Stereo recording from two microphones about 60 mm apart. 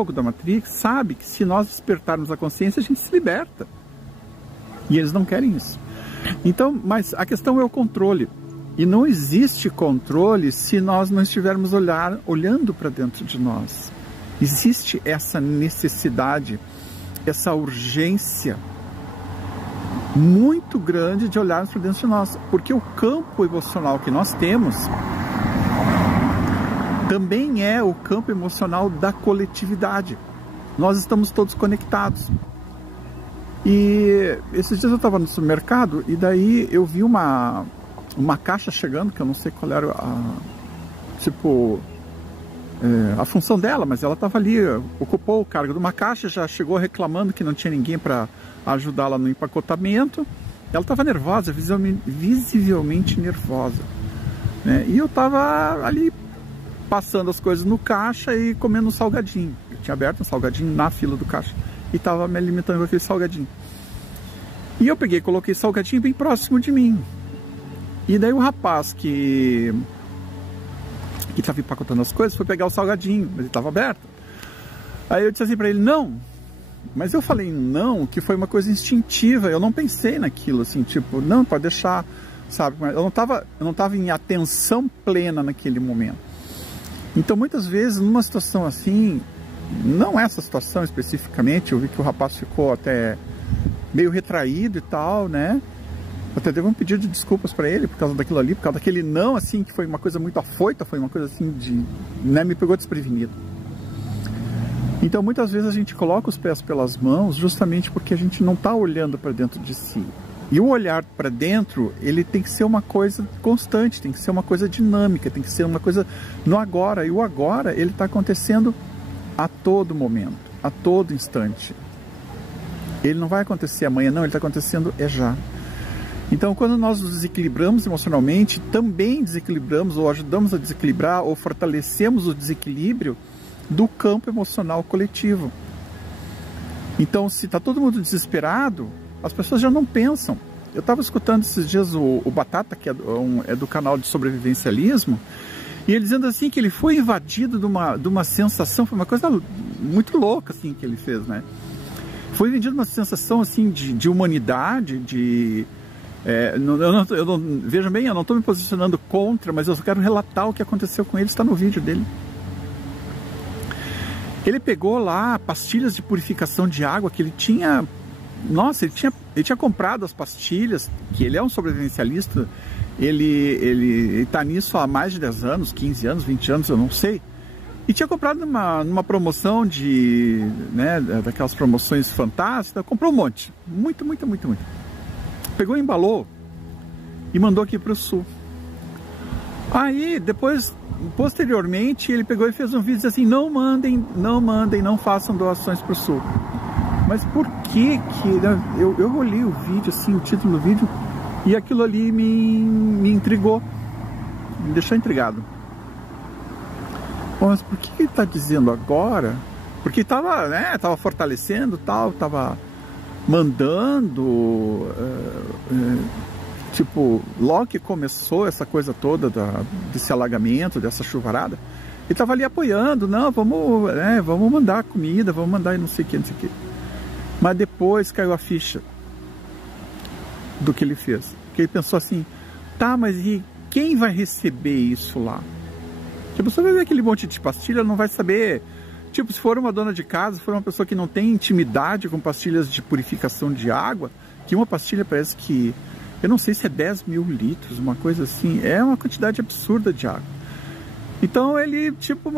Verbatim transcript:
da Matrix sabe que se nós despertarmos a consciência, a gente se liberta. E eles não querem isso. Então, mas a questão é o controle. E não existe controle se nós não estivermos olhar, olhando para dentro de nós. Existe essa necessidade, essa urgência muito grande de olharmos para dentro de nós. Porque o campo emocional que nós temos também é o campo emocional da coletividade. Nós estamos todos conectados. E esses dias eu estava no supermercado e daí eu vi uma, uma caixa chegando, que eu não sei qual era a, tipo, é, a função dela, mas ela estava ali, ocupou o cargo de uma caixa, já chegou reclamando que não tinha ninguém para ajudá-la no empacotamento. Ela estava nervosa, visivelmente, visivelmente nervosa, né? E eu estava ali passando as coisas no caixa e comendo um salgadinho. Eu tinha aberto um salgadinho na fila do caixa e estava me alimentando com aquele salgadinho. E eu peguei e coloquei salgadinho bem próximo de mim. E daí o rapaz que que estava empacotando as coisas foi pegar o salgadinho, mas ele estava aberto. Aí eu disse assim para ele, não. Mas eu falei não, que foi uma coisa instintiva. Eu não pensei naquilo, assim, tipo, não, pode deixar, sabe? Eu não estava eu não estava em atenção plena naquele momento. Então, muitas vezes, numa situação assim, não essa situação especificamente, eu vi que o rapaz ficou até meio retraído e tal, né? Até devo um pedido de desculpas para ele por causa daquilo ali, por causa daquele não, assim, que foi uma coisa muito afoita, foi uma coisa assim de, né, me pegou desprevenido. Então, muitas vezes a gente coloca os pés pelas mãos justamente porque a gente não está olhando para dentro de si. E o olhar para dentro, ele tem que ser uma coisa constante, tem que ser uma coisa dinâmica, tem que ser uma coisa no agora. E o agora, ele está acontecendo a todo momento, a todo instante. Ele não vai acontecer amanhã, não, ele está acontecendo é já. Então, quando nós nos desequilibramos emocionalmente, também desequilibramos ou ajudamos a desequilibrar ou fortalecemos o desequilíbrio do campo emocional coletivo. Então, se está todo mundo desesperado, as pessoas já não pensam. Eu estava escutando esses dias o, o Batata, que é do, um, é do canal de sobrevivencialismo, e ele dizendo assim que ele foi invadido de uma, de uma sensação, foi uma coisa muito louca assim que ele fez, né? Foi invadido de uma sensação assim de, de humanidade, de... É, eu não, eu não, veja bem, eu não estou me posicionando contra, mas eu só quero relatar o que aconteceu com ele, está no vídeo dele. Ele pegou lá pastilhas de purificação de água que ele tinha... Nossa, ele tinha, ele tinha comprado as pastilhas, que ele é um sobrevivencialista, ele ele está nisso há mais de dez anos, quinze anos, vinte anos, eu não sei. E tinha comprado numa, numa promoção de, né, daquelas promoções fantásticas, comprou um monte, muito, muito, muito, muito. Pegou, embalou e mandou aqui para o sul. Aí, depois, posteriormente, ele pegou e fez um vídeo e disse assim, não mandem, não mandem, não façam doações para o sul. Mas por que que... Eu, eu olhei o vídeo, assim, o título do vídeo, e aquilo ali me, me intrigou, me deixou intrigado. Bom, mas por que ele está dizendo agora? Porque estava, né, estava fortalecendo, tal, estava mandando, uh, uh, tipo, logo que começou essa coisa toda da, desse alagamento, dessa chuvarada, ele estava ali apoiando, não, vamos, né, vamos mandar comida, vamos mandar não sei o que, não sei o que. Mas depois caiu a ficha do que ele fez. Porque ele pensou assim, tá, mas e quem vai receber isso lá? Porque a pessoa vai ver aquele monte de pastilha, não vai saber. Tipo, se for uma dona de casa, se for uma pessoa que não tem intimidade com pastilhas de purificação de água, que uma pastilha parece que, eu não sei se é dez mil litros, uma coisa assim, é uma quantidade absurda de água. Então ele, tipo,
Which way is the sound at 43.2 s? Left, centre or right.
Left.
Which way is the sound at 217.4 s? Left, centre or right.
Left.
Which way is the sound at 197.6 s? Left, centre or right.
Left.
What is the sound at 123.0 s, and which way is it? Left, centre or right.
Speech, left.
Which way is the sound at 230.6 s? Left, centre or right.
Left.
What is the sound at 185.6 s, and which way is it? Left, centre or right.
Speech, left.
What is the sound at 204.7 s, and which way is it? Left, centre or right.
Speech, left.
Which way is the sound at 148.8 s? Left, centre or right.
Left.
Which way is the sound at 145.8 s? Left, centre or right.
Left.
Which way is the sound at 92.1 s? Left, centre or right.
Left.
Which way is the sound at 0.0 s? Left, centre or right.
Left.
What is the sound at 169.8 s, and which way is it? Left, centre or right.
Speech, left.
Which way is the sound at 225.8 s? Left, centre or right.
Left.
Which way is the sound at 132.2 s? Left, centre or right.
Left.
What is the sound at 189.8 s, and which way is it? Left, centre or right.
Speech, left.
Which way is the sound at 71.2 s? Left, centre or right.
Left.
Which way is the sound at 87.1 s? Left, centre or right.
Left.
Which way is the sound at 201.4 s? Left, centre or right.
Left.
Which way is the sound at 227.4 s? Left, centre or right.
Left.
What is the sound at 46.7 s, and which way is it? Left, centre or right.
Speech, left.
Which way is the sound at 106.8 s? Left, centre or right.
Left.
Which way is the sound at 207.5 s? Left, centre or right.
Left.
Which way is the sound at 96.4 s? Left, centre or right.
Left.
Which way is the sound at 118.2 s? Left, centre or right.
Left.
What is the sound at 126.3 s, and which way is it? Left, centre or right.
Speech, left.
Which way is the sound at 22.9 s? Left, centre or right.
Left.